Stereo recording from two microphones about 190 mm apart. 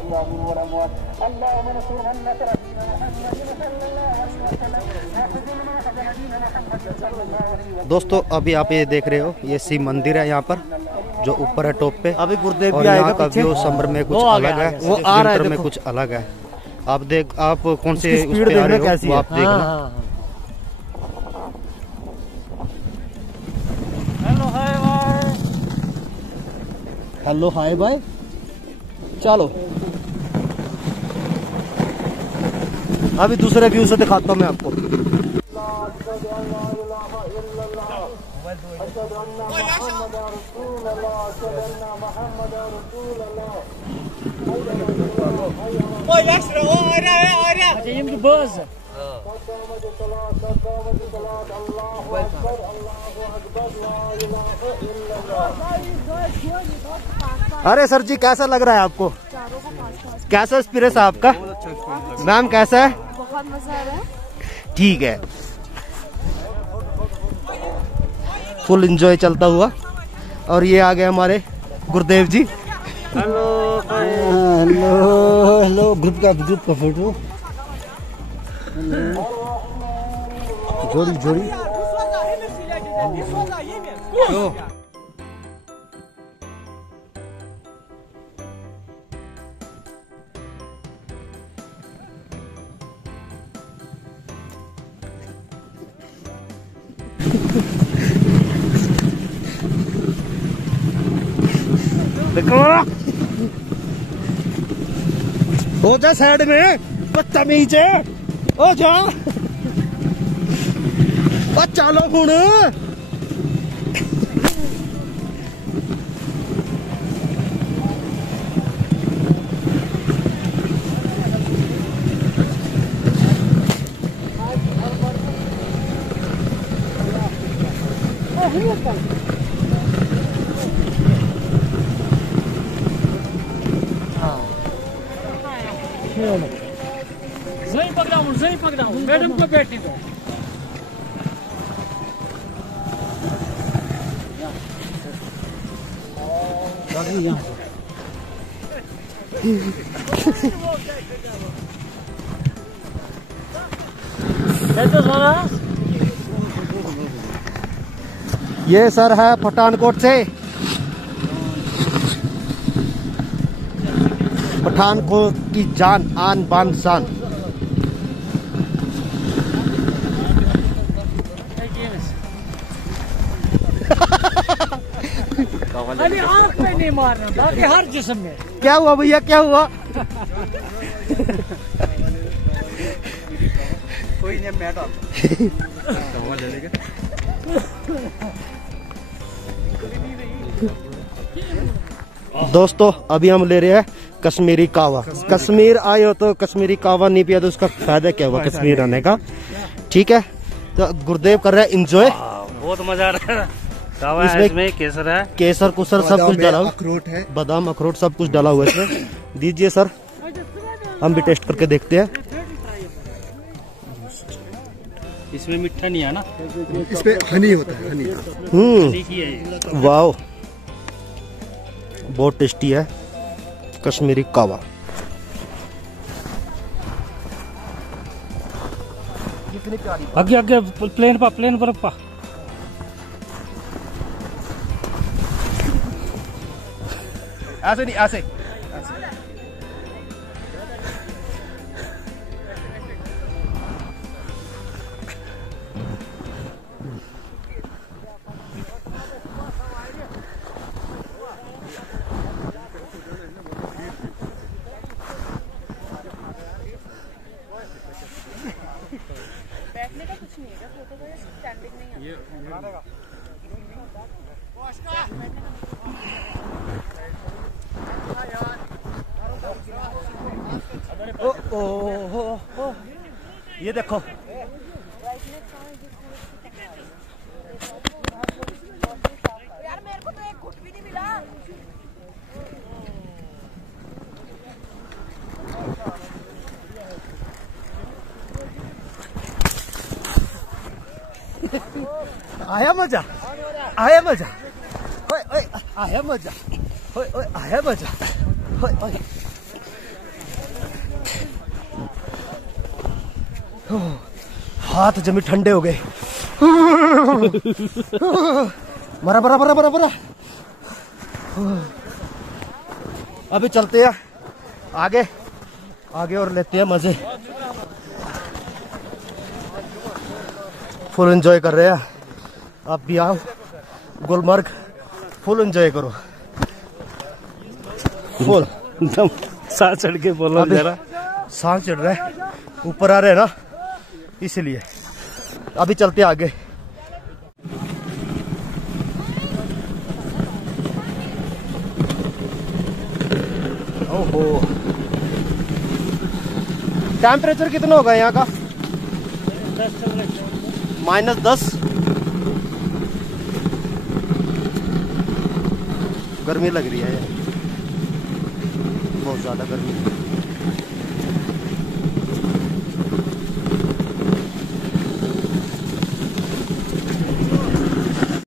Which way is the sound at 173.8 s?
5° right (ahead or behind).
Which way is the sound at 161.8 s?
20° right (ahead or behind).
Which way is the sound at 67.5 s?
25° left (ahead or behind).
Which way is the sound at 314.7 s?
Centre (ahead or behind).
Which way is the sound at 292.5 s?
20° left (ahead or behind).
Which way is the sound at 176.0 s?
65° right (ahead or behind).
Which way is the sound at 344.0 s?
10° left (ahead or behind).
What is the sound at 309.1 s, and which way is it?
Speech, 20° left (ahead or behind).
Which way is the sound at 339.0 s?
20° right (ahead or behind).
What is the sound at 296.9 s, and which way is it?
Speech, 10° right (ahead or behind).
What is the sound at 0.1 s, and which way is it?
Speech, 35° right (ahead or behind).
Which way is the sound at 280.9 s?
35° right (ahead or behind).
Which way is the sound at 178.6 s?
15° left (ahead or behind).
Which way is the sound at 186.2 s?
45° left (ahead or behind).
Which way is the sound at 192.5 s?
5° right (ahead or behind).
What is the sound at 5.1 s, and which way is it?
Speech, 65° right (ahead or behind).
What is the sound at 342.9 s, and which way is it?
Fireworks, 15° right (ahead or behind).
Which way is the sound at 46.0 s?
30° right (ahead or behind).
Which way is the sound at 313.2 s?
35° left (ahead or behind).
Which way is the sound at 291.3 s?
30° left (ahead or behind).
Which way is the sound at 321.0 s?
Centre (ahead or behind).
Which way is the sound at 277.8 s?
5° left (ahead or behind).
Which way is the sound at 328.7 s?
15° right (ahead or behind).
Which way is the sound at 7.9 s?
Centre (ahead or behind).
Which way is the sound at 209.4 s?
10° right (ahead or behind).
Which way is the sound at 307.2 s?
30° left (ahead or behind).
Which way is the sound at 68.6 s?
5° right (ahead or behind).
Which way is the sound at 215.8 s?
25° left (ahead or behind).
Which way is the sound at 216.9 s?
80° right.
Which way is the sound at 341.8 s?
15° right (ahead or behind).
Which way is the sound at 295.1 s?
15° right (ahead or behind).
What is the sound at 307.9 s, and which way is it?
Speech, 10° right (ahead or behind).